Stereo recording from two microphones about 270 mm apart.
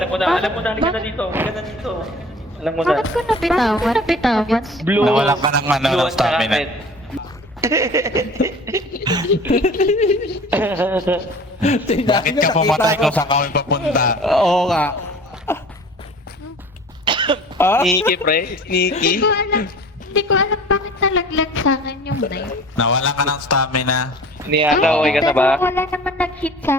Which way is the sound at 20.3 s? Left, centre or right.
Left.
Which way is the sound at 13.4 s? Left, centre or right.
Left.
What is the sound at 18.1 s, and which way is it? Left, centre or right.
Speech, left.